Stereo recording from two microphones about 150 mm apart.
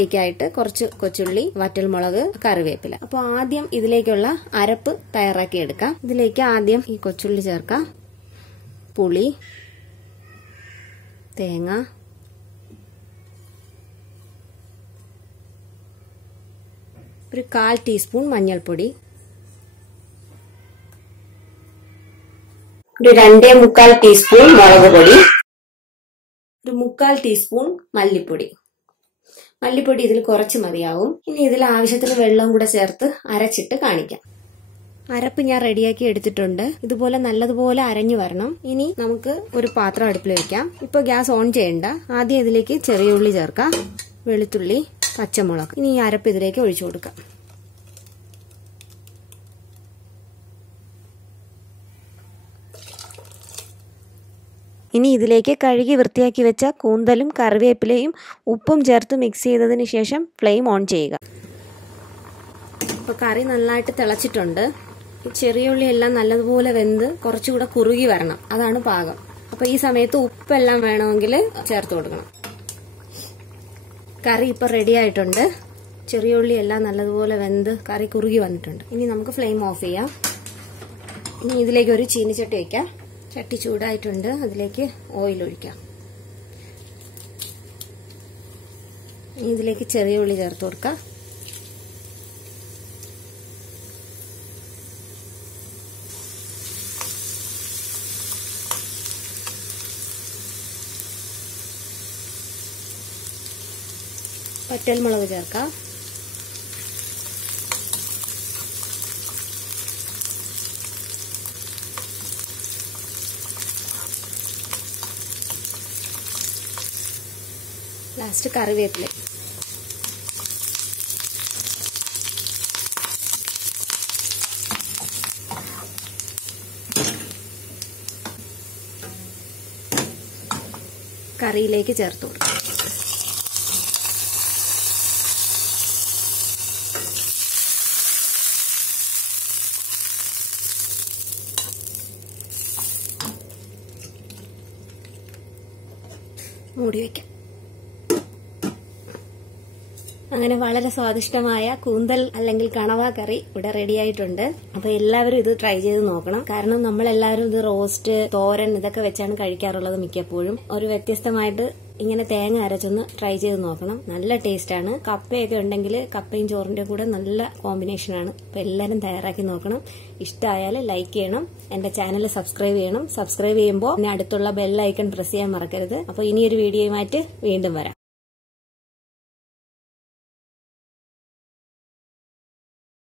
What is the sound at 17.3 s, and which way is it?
A woman's voice, 70° left (ahead or behind).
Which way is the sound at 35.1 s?
80° left.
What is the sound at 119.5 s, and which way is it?
Sizzle, centre (ahead or behind).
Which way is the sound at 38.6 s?
70° left (ahead or behind).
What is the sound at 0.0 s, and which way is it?
A woman's voice, 60° left (ahead or behind).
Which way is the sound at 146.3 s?
75° left (ahead or behind).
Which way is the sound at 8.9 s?
90° left.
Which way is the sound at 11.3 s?
90° left.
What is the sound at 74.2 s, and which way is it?
A woman's voice, 90° left.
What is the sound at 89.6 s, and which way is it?
Speech, 65° left (ahead or behind).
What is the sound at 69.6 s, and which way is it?
A woman's voice, 90° left.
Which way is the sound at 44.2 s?
85° left.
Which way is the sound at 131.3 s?
85° left.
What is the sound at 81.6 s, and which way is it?
A woman's voice, 80° left.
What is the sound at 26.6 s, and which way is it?
Speech, 90° left.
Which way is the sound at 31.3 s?
75° left (ahead or behind).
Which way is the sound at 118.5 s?
60° left (ahead or behind).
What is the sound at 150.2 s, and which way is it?
A woman's voice, 50° left (ahead or behind).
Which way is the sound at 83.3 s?
90° left.